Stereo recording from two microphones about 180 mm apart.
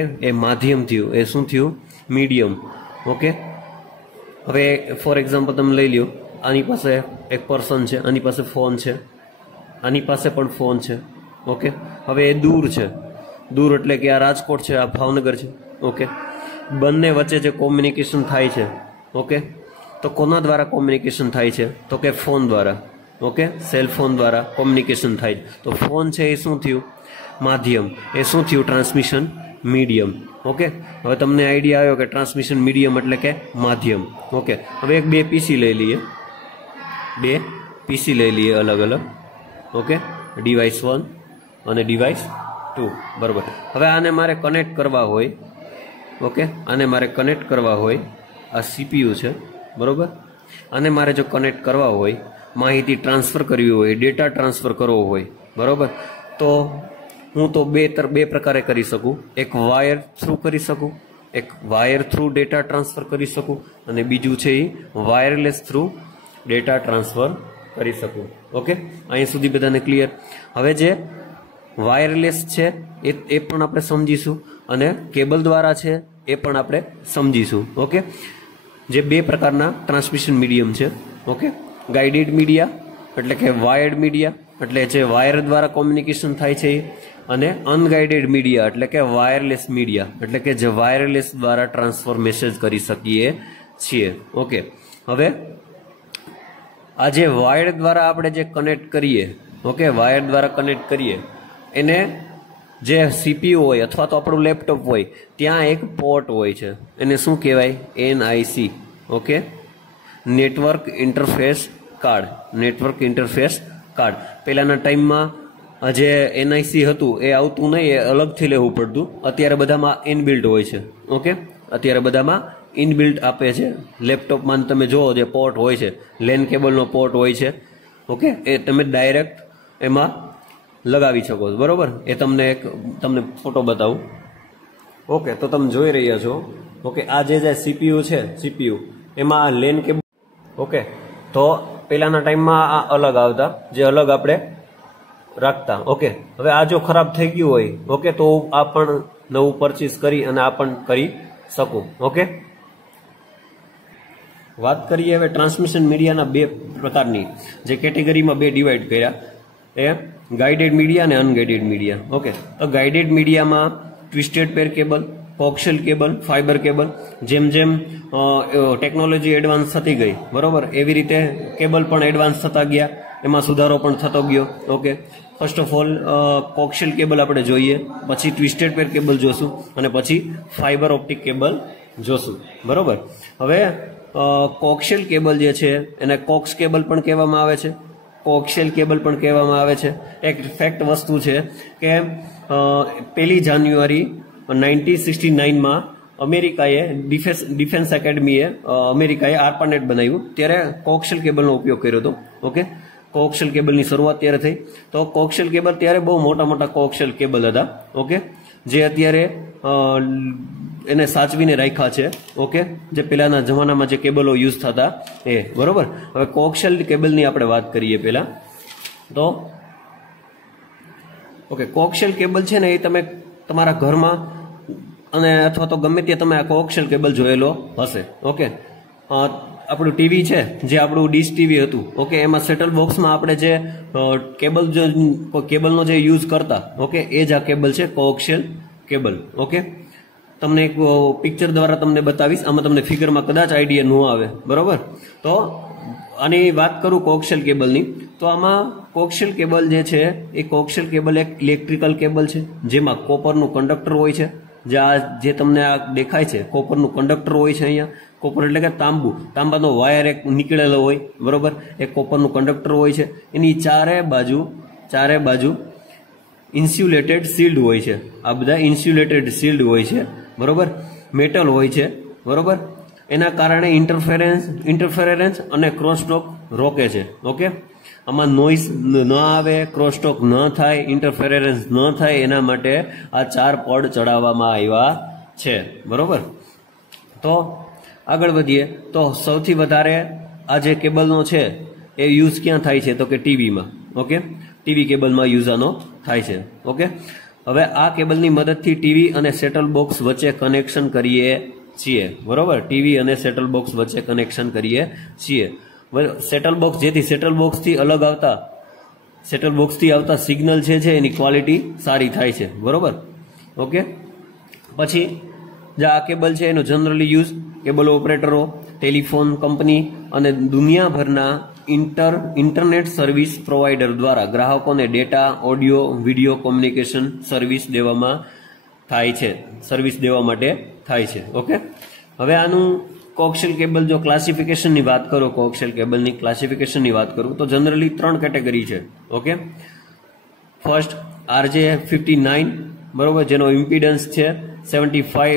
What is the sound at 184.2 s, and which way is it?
Speech, 50° left (ahead or behind).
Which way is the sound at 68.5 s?
45° left (ahead or behind).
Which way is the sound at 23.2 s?
60° left (ahead or behind).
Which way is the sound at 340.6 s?
50° left (ahead or behind).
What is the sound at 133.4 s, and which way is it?
Speech, 35° left (ahead or behind).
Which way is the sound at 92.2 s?
55° left (ahead or behind).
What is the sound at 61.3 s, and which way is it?
Speech, 55° left (ahead or behind).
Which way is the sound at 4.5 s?
55° left (ahead or behind).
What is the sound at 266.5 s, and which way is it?
A man's voice, 60° left (ahead or behind).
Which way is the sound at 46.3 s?
60° left (ahead or behind).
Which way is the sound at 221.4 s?
45° left (ahead or behind).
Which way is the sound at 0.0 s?
60° left (ahead or behind).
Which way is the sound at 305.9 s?
50° left (ahead or behind).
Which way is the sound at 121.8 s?
60° left (ahead or behind).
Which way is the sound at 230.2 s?
55° left (ahead or behind).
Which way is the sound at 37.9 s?
60° left (ahead or behind).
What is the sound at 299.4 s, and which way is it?
A man's voice, 55° left (ahead or behind).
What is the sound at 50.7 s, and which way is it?
Speech, 60° left (ahead or behind).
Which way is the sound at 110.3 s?
60° left (ahead or behind).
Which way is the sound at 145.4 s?
5° left (ahead or behind).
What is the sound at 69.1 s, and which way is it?
Speech, 50° left (ahead or behind).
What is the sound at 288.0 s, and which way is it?
Speech, 55° left (ahead or behind).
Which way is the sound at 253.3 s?
55° left (ahead or behind).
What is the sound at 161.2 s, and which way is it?
A man's voice, 50° left (ahead or behind).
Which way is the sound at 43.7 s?
60° left (ahead or behind).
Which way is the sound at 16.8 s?
55° left (ahead or behind).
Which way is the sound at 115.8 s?
60° left (ahead or behind).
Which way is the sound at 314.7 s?
55° left (ahead or behind).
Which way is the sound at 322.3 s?
60° left (ahead or behind).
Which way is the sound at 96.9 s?
55° left (ahead or behind).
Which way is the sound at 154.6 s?
35° left (ahead or behind).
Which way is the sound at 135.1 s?
15° left (ahead or behind).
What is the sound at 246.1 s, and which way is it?
Speech, 55° left (ahead or behind).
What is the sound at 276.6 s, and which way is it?
Speech, 50° left (ahead or behind).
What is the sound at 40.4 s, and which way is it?
A man's voice, 60° left (ahead or behind).